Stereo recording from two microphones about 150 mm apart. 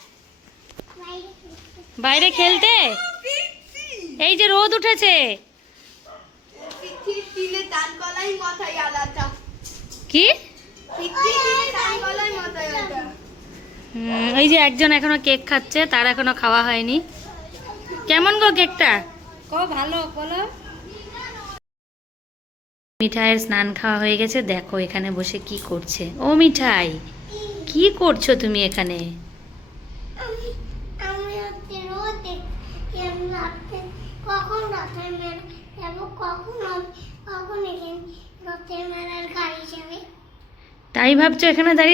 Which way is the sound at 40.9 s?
5° right (ahead or behind).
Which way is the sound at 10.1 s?
5° left (ahead or behind).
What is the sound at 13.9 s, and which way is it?
A woman's voice, centre (ahead or behind).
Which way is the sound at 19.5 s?
70° right (ahead or behind).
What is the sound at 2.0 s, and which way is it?
A woman's voice, 5° right (ahead or behind).